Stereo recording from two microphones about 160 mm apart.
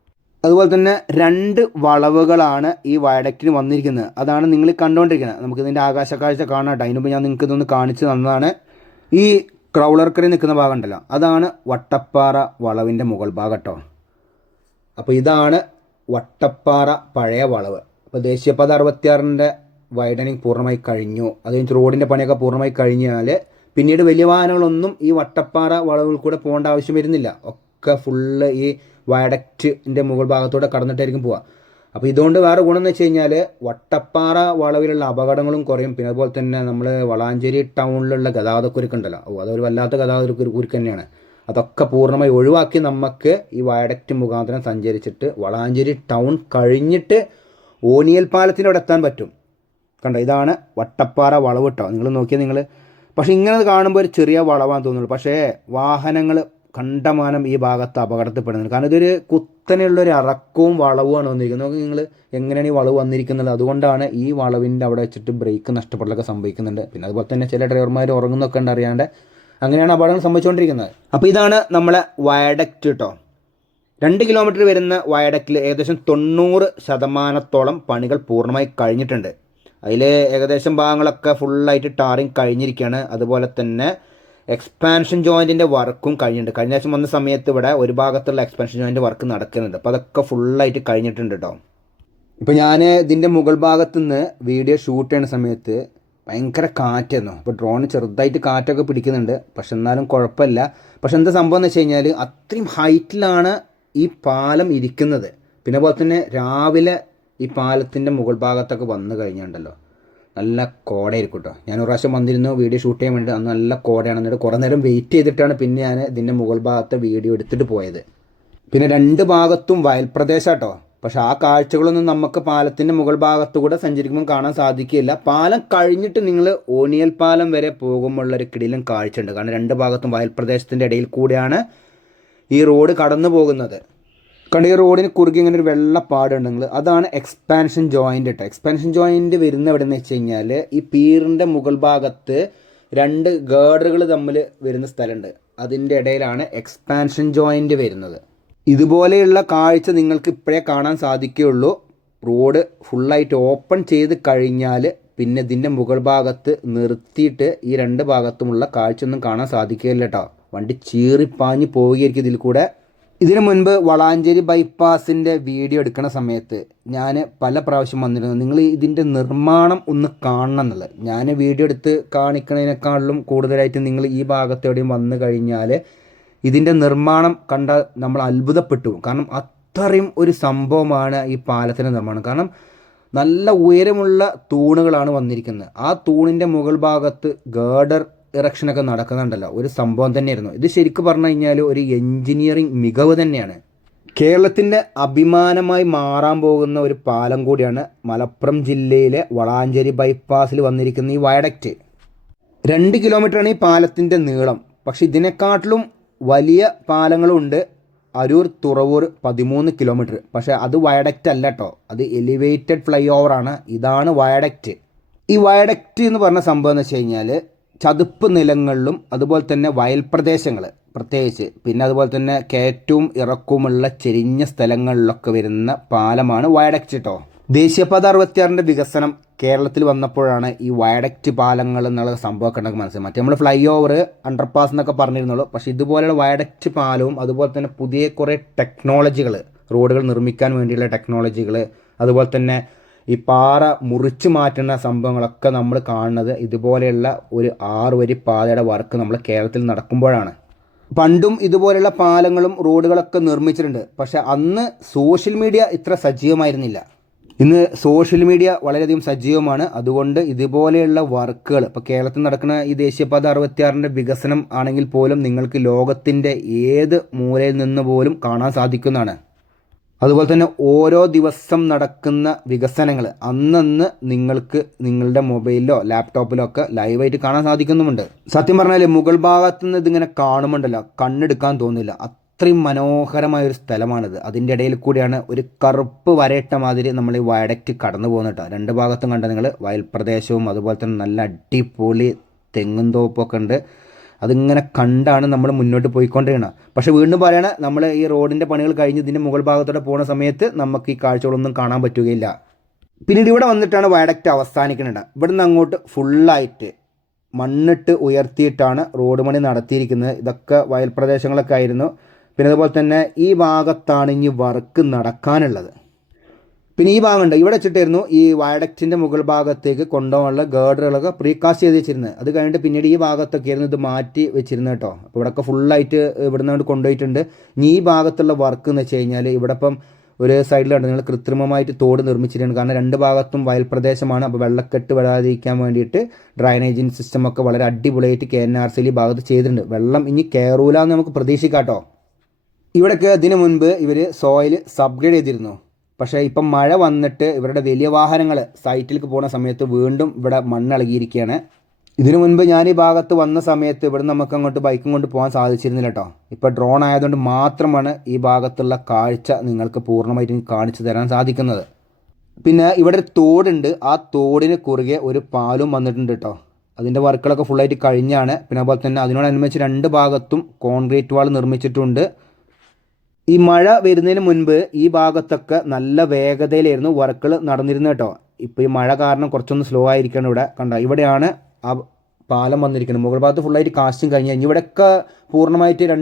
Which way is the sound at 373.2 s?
15° left (ahead or behind).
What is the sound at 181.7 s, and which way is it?
Speech, 20° left (ahead or behind).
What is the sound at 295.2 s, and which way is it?
A man's voice, 15° left (ahead or behind).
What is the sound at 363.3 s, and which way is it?
Speech, 15° left (ahead or behind).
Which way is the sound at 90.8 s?
15° left (ahead or behind).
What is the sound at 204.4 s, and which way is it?
Speech, 25° left (ahead or behind).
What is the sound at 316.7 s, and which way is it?
Speech, 20° left (ahead or behind).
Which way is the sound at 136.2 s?
20° left (ahead or behind).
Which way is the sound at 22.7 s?
20° left (ahead or behind).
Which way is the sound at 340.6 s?
20° left (ahead or behind).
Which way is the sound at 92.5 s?
30° left (ahead or behind).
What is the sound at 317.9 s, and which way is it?
Speech, 20° left (ahead or behind).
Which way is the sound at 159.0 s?
25° left (ahead or behind).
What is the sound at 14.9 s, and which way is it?
Speech, 30° left (ahead or behind).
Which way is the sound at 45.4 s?
25° left (ahead or behind).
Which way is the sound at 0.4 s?
20° left (ahead or behind).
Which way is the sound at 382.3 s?
30° left (ahead or behind).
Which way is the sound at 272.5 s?
20° left (ahead or behind).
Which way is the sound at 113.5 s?
25° left (ahead or behind).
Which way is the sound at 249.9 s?
15° left (ahead or behind).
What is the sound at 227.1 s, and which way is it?
Speech, 20° left (ahead or behind).